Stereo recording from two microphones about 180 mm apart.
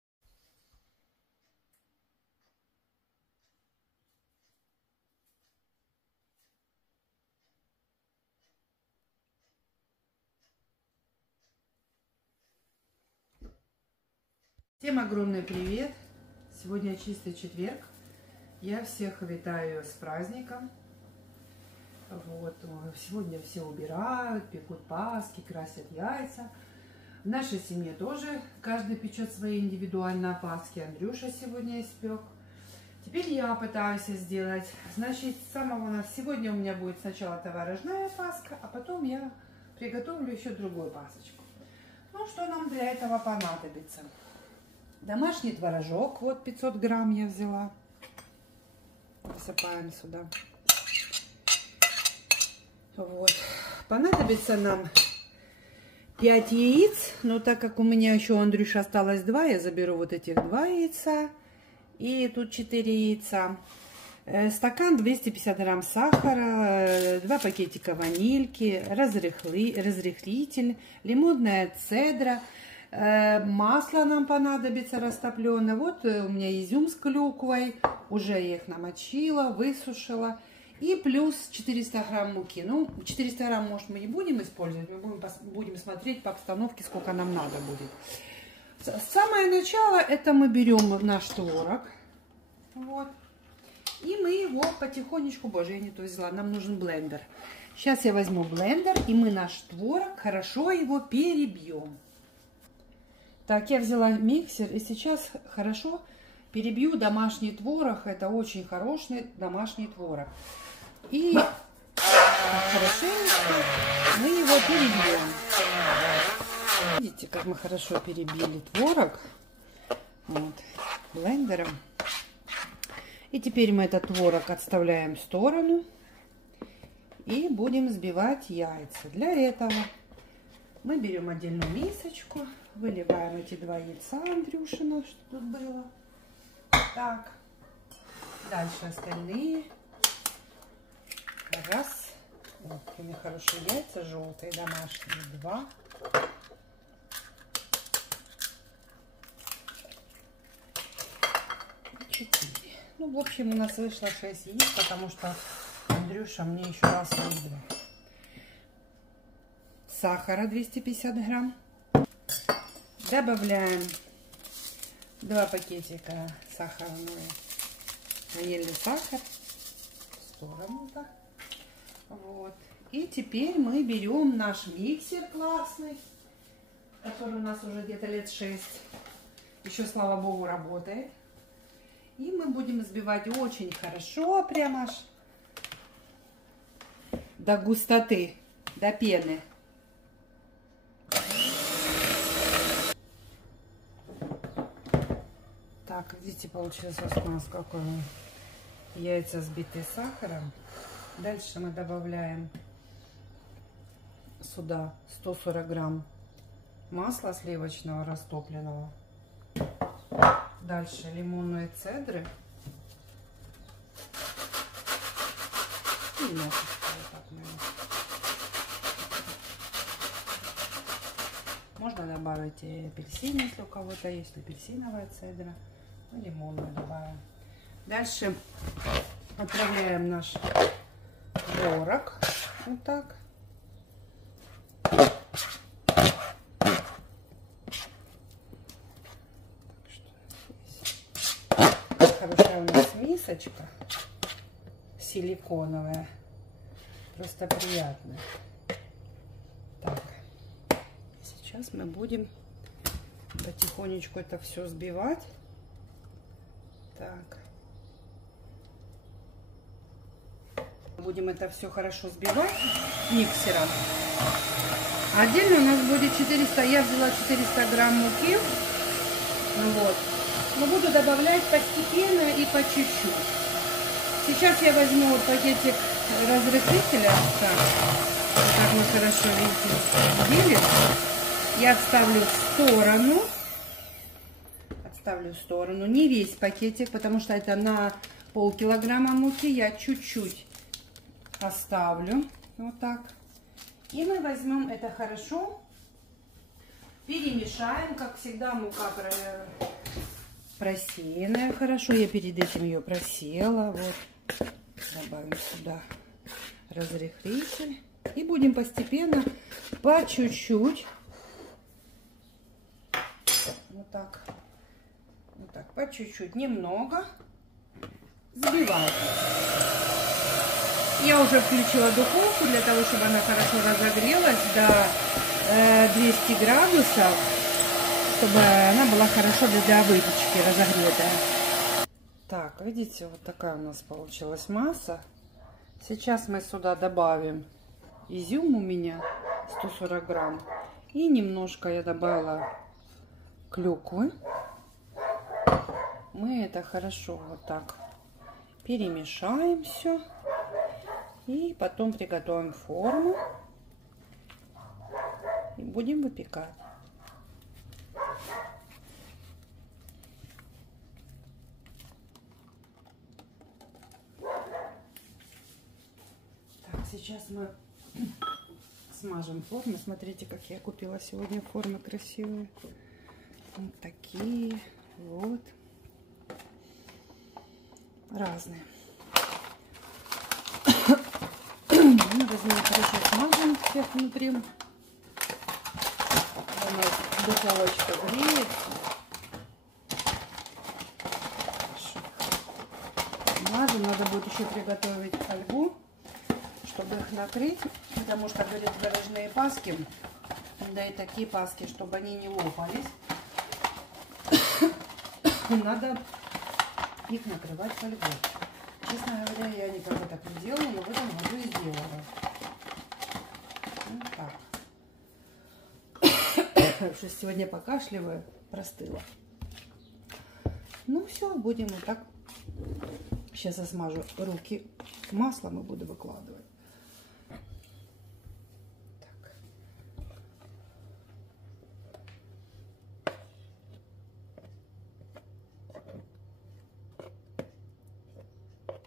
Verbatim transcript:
Всем огромный привет! Сегодня чистый четверг. Я всех витаю с праздником. Вот. Сегодня все убирают, пекут паски, красят яйца. В нашей семье тоже каждый печет свои индивидуально паски. Андрюша сегодня испек. Теперь я пытаюсь сделать. Значит, с самого нас сегодня у меня будет сначала творожная паска, а потом я приготовлю еще другую пасочку. Ну, что нам для этого понадобится? Домашний творожок, вот пятьсот грамм я взяла, посыпаем сюда. Вот. Понадобится нам пять яиц, но так как у меня еще у Андрюша осталось два, я заберу вот этих два яйца и тут четыре яйца. Стакан двести пятьдесят грамм сахара, два пакетика ванильки, разрыхли, разрыхлитель, лимонная цедра. Масло нам понадобится растопленное. Вот у меня изюм с клюквой. Уже я их намочила, высушила. И плюс четыреста грамм муки. Ну, четыреста грамм, может, мы не будем использовать. Мы будем, будем смотреть по обстановке, сколько нам надо будет. Самое начало, это мы берем наш творог. Вот. И мы его потихонечку... Боже, я не то взяла. Нам нужен блендер. Сейчас я возьму блендер, и мы наш творог хорошо его перебьем. Так, я взяла миксер и сейчас хорошо перебью домашний творог. Это очень хороший домашний творог. И хорошенько мы его перебьем. Видите, как мы хорошо перебили творог вот, блендером. И теперь мы этот творог отставляем в сторону и будем взбивать яйца. Для этого мы берем отдельную мисочку. Выливаем эти два яйца Андрюшина, что тут было. Так. Дальше остальные. Раз. Вот, у меня хорошие яйца, желтые, домашние. Два. Четыре. Ну, в общем, у нас вышло шесть яиц, потому что Андрюша мне еще раз выиграл. Сахара двести пятьдесят грамм. Добавляем два пакетика сахарного, ванильный сахар в сторону, так. Вот. И теперь мы берем наш миксер классный, который у нас уже где-то лет шесть, еще, слава богу, работает. И мы будем взбивать очень хорошо, прямо аж до густоты, до пены. Так, видите, получилось у нас какое яйца взбитые сахаром. Дальше мы добавляем сюда сто сорок грамм масла сливочного растопленного. Дальше лимонные цедры. И немножечко вот так, наверное. Можно добавить и апельсин, если у кого-то есть апельсиновая цедра. Лимонную добавим. Дальше отправляем наш творог. Вот так. Хорошая у нас мисочка силиконовая, просто приятная. Так, сейчас мы будем потихонечку это все взбивать. Так, будем это все хорошо взбивать миксером. Отдельно у нас будет четыреста, я взяла четыреста грамм муки, вот. Но буду добавлять постепенно и по чуть-чуть. Сейчас я возьму вот пакетик разрыхлителя. Так, вот так мы хорошо видели. Я отставлю в сторону. Отставлю в сторону. Не весь пакетик, потому что это на полкилограмма муки. Я чуть-чуть оставлю. Вот так. И мы возьмем это хорошо. Перемешаем. Как всегда, мука просеянная хорошо. Я перед этим ее просеяла. Вот. Добавим сюда разрыхлитель. И будем постепенно, по чуть-чуть. Вот так. Вот так, по чуть-чуть, немного. Взбивать. Я уже включила духовку для того, чтобы она хорошо разогрелась до э, двухсот градусов, чтобы она была хорошо для выпечки разогретая. Так, видите, вот такая у нас получилась масса. Сейчас мы сюда добавим изюм, у меня сто сорок грамм. И немножко я добавила клюквы. Мы это хорошо вот так перемешаем все. И потом приготовим форму. И будем выпекать. Так, сейчас мы смажем форму. Смотрите, как я купила сегодня формы красивые. Вот такие. Вот. Разные. Мы возьмем, хорошо смажем всех внутри. У нас духовочка греется. Смажем. Надо будет еще приготовить фольгу, чтобы их накрыть, потому что, говорят, творожные паски, да и такие паски, чтобы они не лопались, надо их накрывать фольгой. Честно говоря, я никогда так не делала, но в этом году и сделала. Вот так. Что сегодня покашливаю, простыла. Ну все, будем вот так. Сейчас я смажу руки маслом и буду выкладывать. Так.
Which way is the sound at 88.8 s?
60° right (ahead or behind).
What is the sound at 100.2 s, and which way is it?
Speech, 55° right (ahead or behind).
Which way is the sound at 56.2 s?
55° right (ahead or behind).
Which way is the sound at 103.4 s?
30° right (ahead or behind).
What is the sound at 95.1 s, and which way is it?
Speech, 55° right (ahead or behind).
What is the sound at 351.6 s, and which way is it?
Speech, 40° right (ahead or behind).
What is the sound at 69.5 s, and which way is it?
A woman's voice, 40° right (ahead or behind).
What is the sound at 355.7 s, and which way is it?
Speech, 40° right (ahead or behind).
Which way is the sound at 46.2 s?
55° right (ahead or behind).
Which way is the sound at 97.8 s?
45° right (ahead or behind).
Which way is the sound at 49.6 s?
55° right (ahead or behind).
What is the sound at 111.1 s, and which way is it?
Speech, 45° right (ahead or behind).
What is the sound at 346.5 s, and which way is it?
Speech, 35° right (ahead or behind).